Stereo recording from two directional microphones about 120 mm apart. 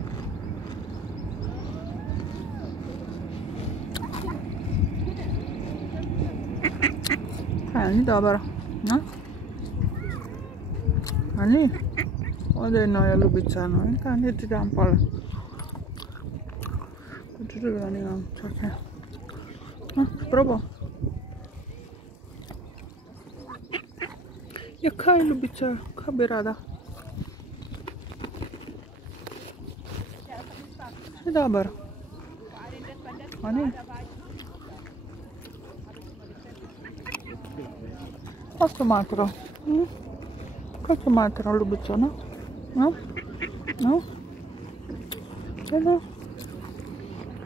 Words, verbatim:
Ini tak apa. Nah, ini ada yang lebih cantik. Ini kan itu gampang. Itu juga ni kan, cakap. Ah, berapa? Ya kau lebih cantik, kau berada. Ini tak apa. Ini. Questo matro, mm? Questo matro lo biccio, no? No? No? No?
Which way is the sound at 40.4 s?
55° left (ahead or behind).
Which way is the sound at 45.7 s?
40° left (ahead or behind).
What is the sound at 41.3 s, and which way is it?
Speech, 25° left (ahead or behind).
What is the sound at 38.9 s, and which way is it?
Speech, 30° left (ahead or behind).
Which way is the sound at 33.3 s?
15° left (ahead or behind).